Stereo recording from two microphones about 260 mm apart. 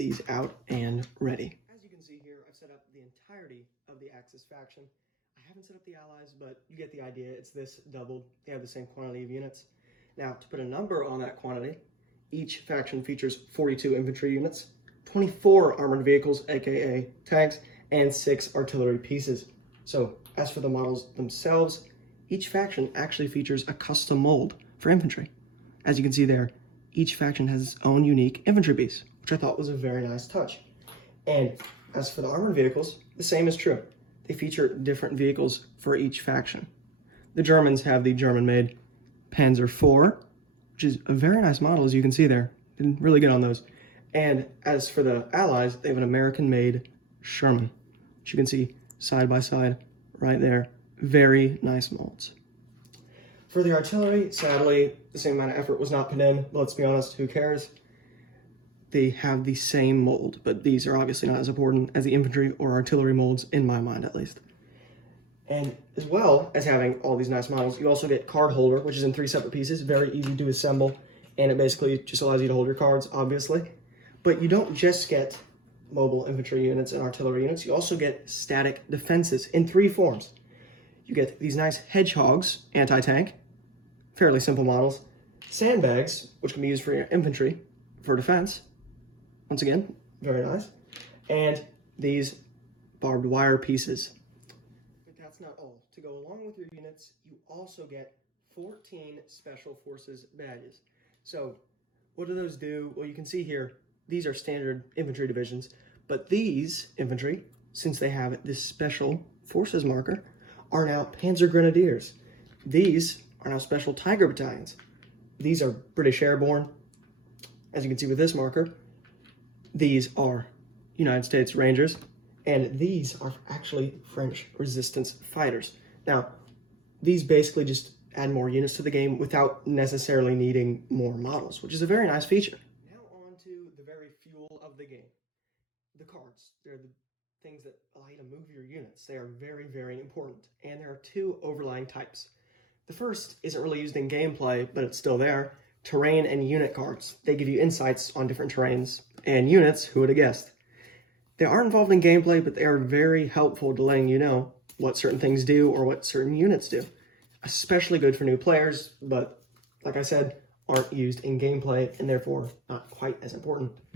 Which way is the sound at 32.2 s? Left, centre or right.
Right.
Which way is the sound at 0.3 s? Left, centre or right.
Right.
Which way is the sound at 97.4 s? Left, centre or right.
Right.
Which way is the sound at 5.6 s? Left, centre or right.
Right.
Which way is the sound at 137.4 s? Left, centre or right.
Right.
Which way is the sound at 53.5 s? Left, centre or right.
Right.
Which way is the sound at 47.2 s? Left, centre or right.
Right.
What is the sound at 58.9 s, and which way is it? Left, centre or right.
Speech, right.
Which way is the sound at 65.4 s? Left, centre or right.
Right.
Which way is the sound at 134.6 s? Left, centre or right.
Right.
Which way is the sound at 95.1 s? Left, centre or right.
Right.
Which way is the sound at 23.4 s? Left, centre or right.
Right.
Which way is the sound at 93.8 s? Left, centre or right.
Right.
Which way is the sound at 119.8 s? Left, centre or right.
Right.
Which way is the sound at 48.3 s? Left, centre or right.
Right.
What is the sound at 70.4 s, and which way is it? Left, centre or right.
Speech, right.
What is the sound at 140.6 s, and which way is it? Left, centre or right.
Speech, right.